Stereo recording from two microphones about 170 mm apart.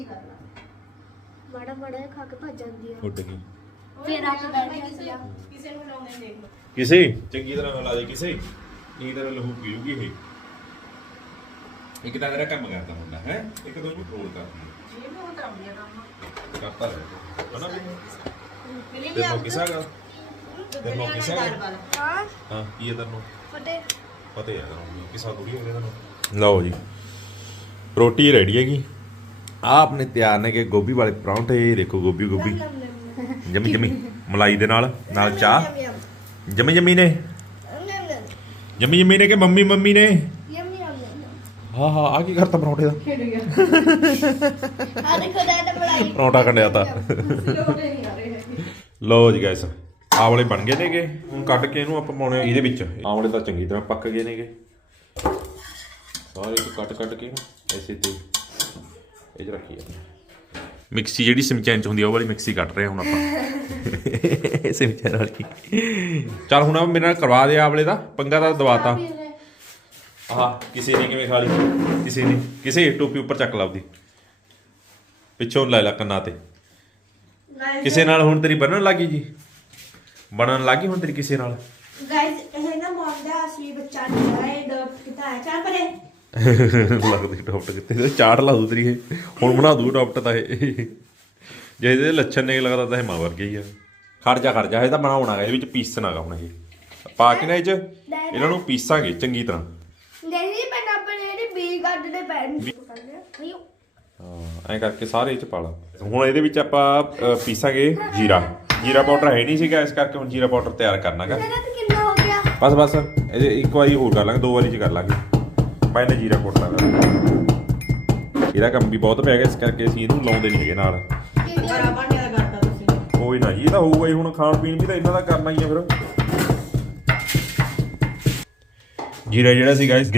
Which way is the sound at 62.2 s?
15° left (ahead or behind).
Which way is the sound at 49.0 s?
10° left (ahead or behind).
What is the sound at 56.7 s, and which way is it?
Speech, 30° right (ahead or behind).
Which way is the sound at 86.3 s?
20° left (ahead or behind).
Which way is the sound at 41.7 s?
40° left (ahead or behind).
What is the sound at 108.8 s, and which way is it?
Speech, 10° left (ahead or behind).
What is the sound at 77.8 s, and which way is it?
A man's voice, centre (ahead or behind).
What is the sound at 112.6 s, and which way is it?
Speech, 30° right (ahead or behind).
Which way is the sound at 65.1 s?
10° left (ahead or behind).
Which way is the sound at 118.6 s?
25° right (ahead or behind).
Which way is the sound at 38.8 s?
45° left (ahead or behind).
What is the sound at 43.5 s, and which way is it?
A woman's voice, 25° left (ahead or behind).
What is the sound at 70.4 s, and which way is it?
Speech, 30° right (ahead or behind).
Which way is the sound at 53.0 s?
25° right (ahead or behind).